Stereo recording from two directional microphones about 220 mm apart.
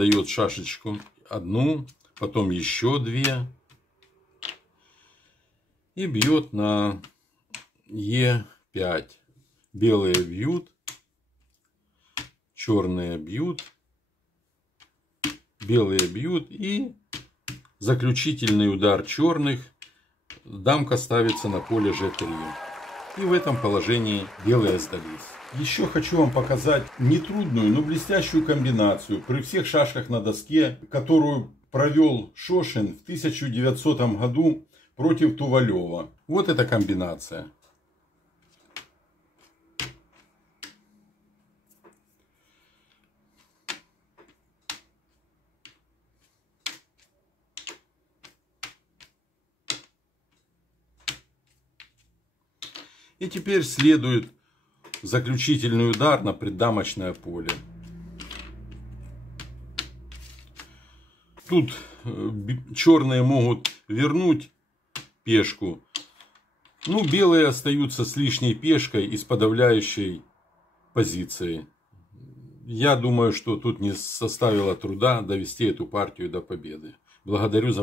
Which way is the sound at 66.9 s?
10° left (ahead or behind).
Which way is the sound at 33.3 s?
30° left (ahead or behind).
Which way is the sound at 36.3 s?
15° left (ahead or behind).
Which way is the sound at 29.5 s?
30° left (ahead or behind).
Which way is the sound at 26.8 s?
Centre (ahead or behind).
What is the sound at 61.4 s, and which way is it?
Speech, 5° left (ahead or behind).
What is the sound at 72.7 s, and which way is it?
Speech, 10° left (ahead or behind).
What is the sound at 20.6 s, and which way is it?
Speech, 5° left (ahead or behind).